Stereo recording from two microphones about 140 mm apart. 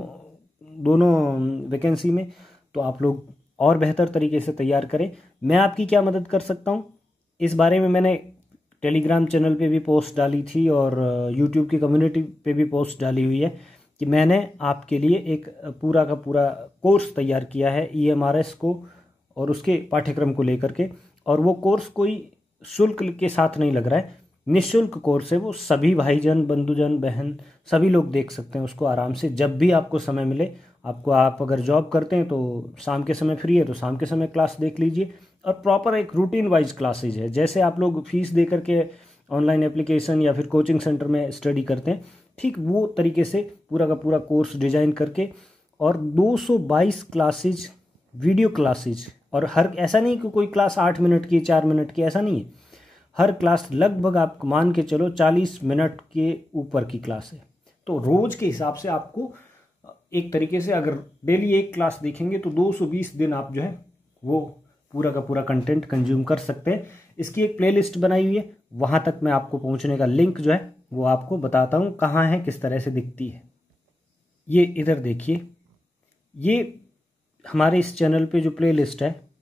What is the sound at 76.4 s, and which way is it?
Speech, 10° left (ahead or behind).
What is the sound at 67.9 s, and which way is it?
Speech, centre (ahead or behind).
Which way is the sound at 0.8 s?
Centre (ahead or behind).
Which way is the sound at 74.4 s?
10° left (ahead or behind).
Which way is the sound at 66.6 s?
15° left (ahead or behind).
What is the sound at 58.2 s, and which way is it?
Speech, 20° left (ahead or behind).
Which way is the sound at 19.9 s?
Centre (ahead or behind).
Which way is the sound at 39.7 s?
5° left (ahead or behind).